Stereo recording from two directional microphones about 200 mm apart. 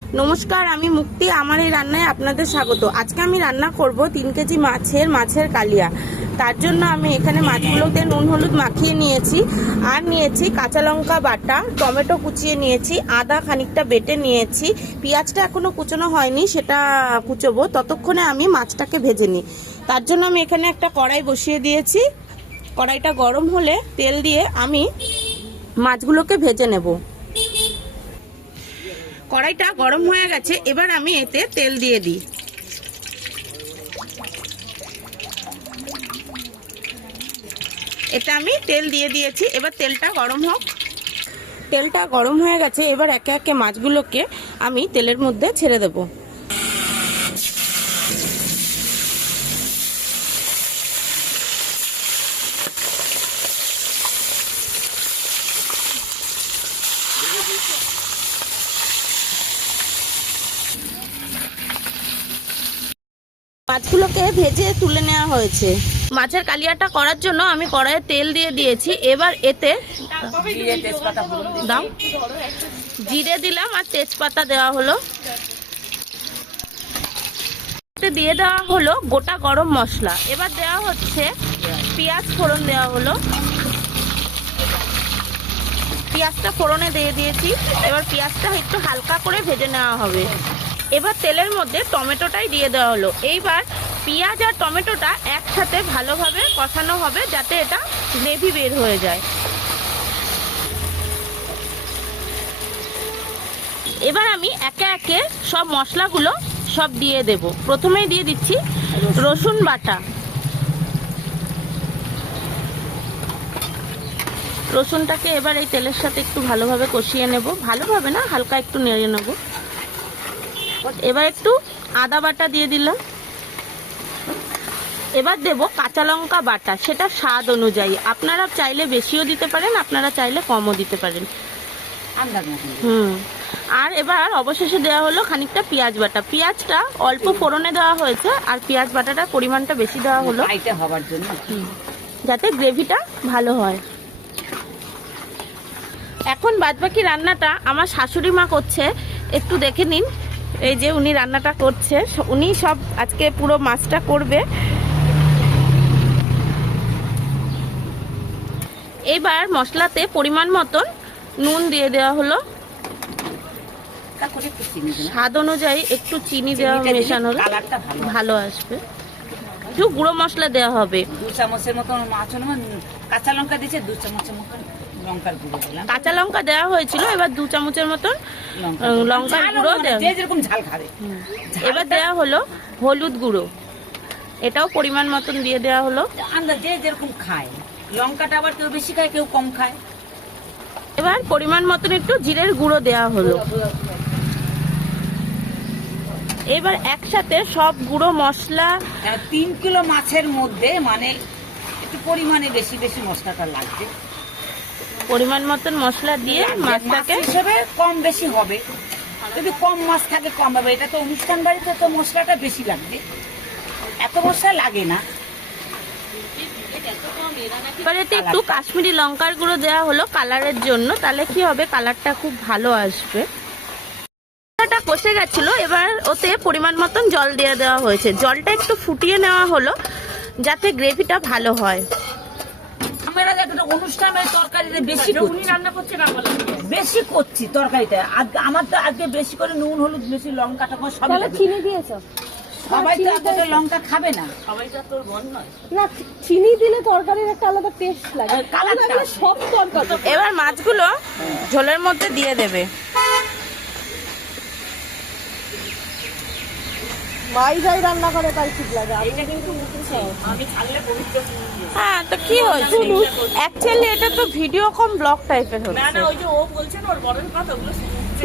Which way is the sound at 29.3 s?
40° right (ahead or behind).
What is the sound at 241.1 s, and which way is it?
A woman's voice, 10° left (ahead or behind).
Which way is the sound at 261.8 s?
Centre (ahead or behind).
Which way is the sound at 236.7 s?
40° left (ahead or behind).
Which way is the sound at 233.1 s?
50° left (ahead or behind).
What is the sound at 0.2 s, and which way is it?
Speech, 15° right (ahead or behind).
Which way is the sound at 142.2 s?
15° right (ahead or behind).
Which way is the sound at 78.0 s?
10° right (ahead or behind).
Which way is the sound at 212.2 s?
40° left (ahead or behind).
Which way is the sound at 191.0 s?
10° right (ahead or behind).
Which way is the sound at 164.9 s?
5° right (ahead or behind).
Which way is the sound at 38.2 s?
40° right (ahead or behind).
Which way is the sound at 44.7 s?
20° right (ahead or behind).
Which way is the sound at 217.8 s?
10° right (ahead or behind).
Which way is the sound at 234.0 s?
50° left (ahead or behind).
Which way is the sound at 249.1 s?
35° left (ahead or behind).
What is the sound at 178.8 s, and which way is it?
Speech, 10° right (ahead or behind).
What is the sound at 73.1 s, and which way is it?
Speech, 5° right (ahead or behind).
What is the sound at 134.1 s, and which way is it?
Speech, 10° right (ahead or behind).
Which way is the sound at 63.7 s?
15° right (ahead or behind).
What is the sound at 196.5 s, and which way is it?
Speech, 10° right (ahead or behind).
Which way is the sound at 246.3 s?
40° left (ahead or behind).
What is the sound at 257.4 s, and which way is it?
Speech, 5° left (ahead or behind).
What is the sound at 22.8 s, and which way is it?
Speech, 30° right (ahead or behind).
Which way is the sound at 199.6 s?
45° left (ahead or behind).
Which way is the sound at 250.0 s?
Centre (ahead or behind).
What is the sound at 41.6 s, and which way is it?
Speech, 20° right (ahead or behind).